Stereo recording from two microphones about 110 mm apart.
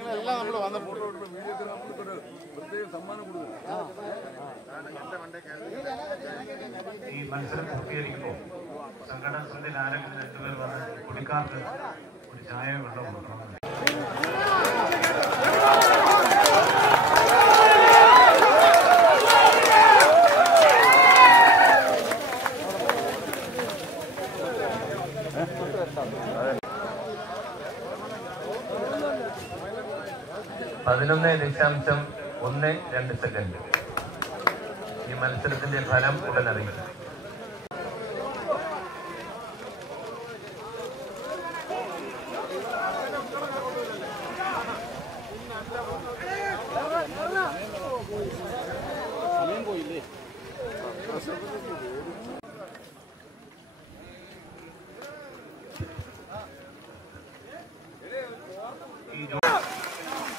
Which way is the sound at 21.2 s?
25° left (ahead or behind).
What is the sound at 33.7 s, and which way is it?
Run, 40° left (ahead or behind).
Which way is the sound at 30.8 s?
30° right (ahead or behind).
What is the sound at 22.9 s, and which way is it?
Run, 20° left (ahead or behind).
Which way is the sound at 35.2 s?
30° right (ahead or behind).